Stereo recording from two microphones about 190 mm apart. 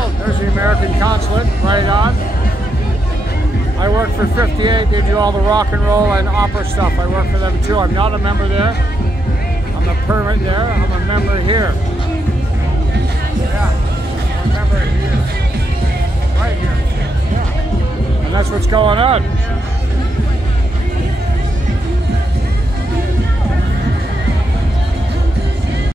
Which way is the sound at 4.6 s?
25° right (ahead or behind).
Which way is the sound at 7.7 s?
25° right (ahead or behind).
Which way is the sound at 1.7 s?
25° right (ahead or behind).